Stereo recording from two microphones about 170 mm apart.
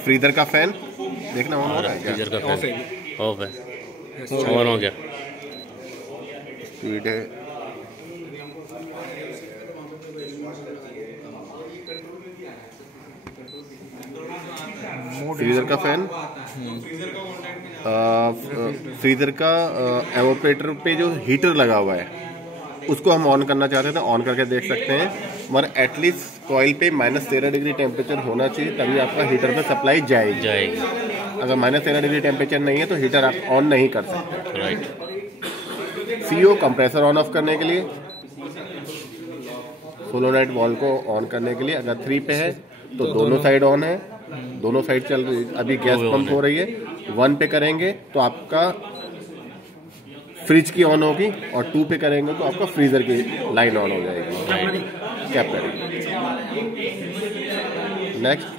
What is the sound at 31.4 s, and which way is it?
Speech, 35° right (ahead or behind).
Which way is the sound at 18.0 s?
15° right (ahead or behind).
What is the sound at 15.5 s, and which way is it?
Speech, 15° right (ahead or behind).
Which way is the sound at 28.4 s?
35° right (ahead or behind).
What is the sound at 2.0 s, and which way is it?
Speech, 15° left (ahead or behind).